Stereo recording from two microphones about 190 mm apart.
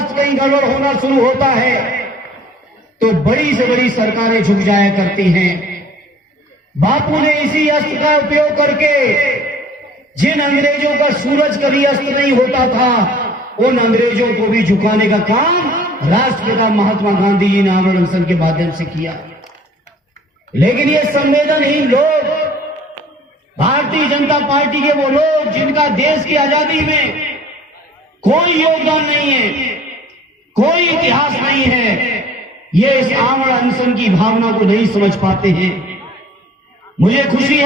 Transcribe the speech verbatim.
कहीं गड़बड़ होना शुरू होता है तो बड़ी से बड़ी सरकारें झुक जाया करती हैं। बापू ने इसी अस्त्र का उपयोग करके जिन अंग्रेजों का सूरज कभी अस्त नहीं होता था उन अंग्रेजों को भी झुकाने का काम राष्ट्रपिता महात्मा गांधी जी ने आमरण अनशन के माध्यम से किया। लेकिन ये संवेदनहीन लोग, भारतीय जनता पार्टी के वो लोग जिनका देश की आजादी में कोई योगदान नहीं है, कोई इतिहास नहीं है, ये इस आमरण अनशन की भावना को नहीं समझ पाते हैं। मुझे खुशी है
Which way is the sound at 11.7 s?
45° right (ahead or behind).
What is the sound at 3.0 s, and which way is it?
A man's voice, 45° right (ahead or behind).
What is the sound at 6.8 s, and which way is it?
A man's voice, 45° right (ahead or behind).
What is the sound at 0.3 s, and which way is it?
A man's voice, 45° right (ahead or behind).